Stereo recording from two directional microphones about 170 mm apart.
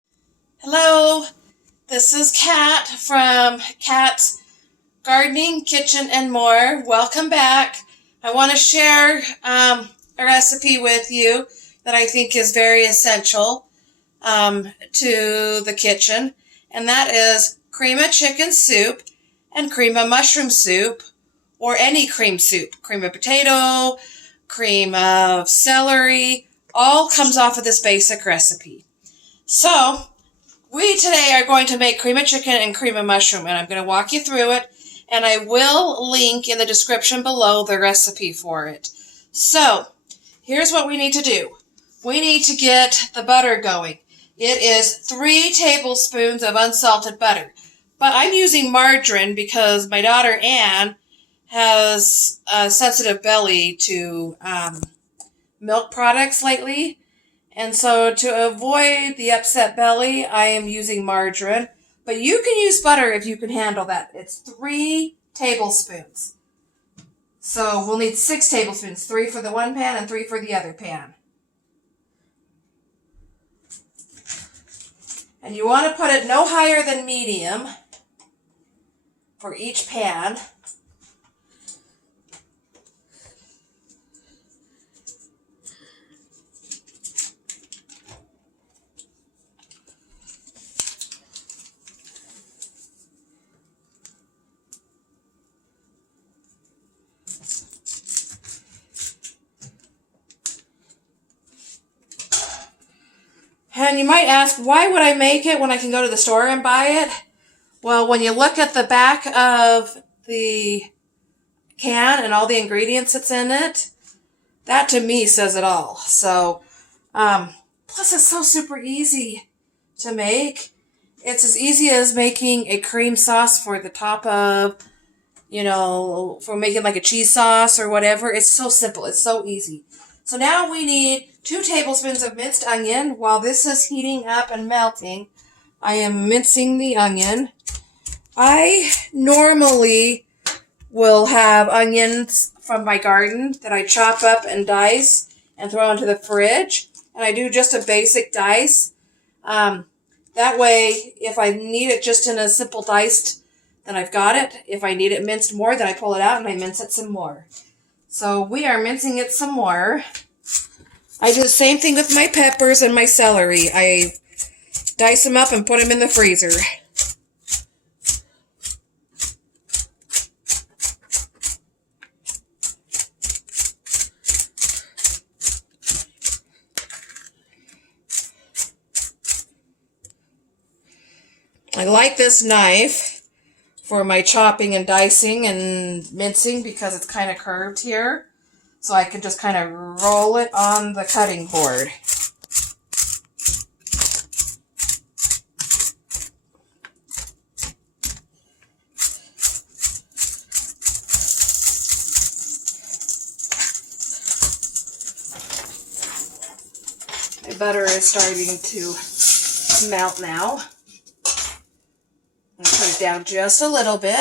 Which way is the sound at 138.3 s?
40° left (ahead or behind).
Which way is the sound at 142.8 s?
10° left (ahead or behind).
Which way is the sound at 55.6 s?
5° left (ahead or behind).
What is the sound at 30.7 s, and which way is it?
Speech, centre (ahead or behind).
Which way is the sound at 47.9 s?
10° left (ahead or behind).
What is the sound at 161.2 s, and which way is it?
Speech, 30° left (ahead or behind).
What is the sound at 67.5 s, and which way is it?
Speech, centre (ahead or behind).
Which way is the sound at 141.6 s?
5° left (ahead or behind).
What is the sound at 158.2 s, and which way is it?
A woman's voice, 5° right (ahead or behind).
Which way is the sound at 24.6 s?
10° left (ahead or behind).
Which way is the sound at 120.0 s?
5° right (ahead or behind).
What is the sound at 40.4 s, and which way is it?
Speech, 5° left (ahead or behind).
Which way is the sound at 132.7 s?
5° left (ahead or behind).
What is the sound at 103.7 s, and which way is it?
A woman's voice, 10° left (ahead or behind).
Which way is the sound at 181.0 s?
45° left (ahead or behind).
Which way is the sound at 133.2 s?
15° left (ahead or behind).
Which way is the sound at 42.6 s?
10° left (ahead or behind).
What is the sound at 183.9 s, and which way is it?
Speech, 35° left (ahead or behind).